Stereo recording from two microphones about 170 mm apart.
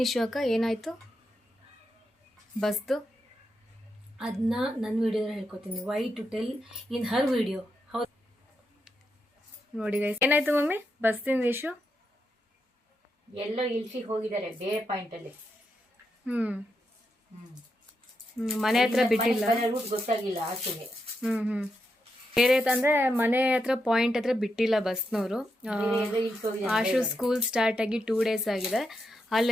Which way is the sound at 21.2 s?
5° right (ahead or behind).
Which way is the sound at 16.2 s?
10° right (ahead or behind).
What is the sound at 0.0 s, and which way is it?
Speech, centre (ahead or behind).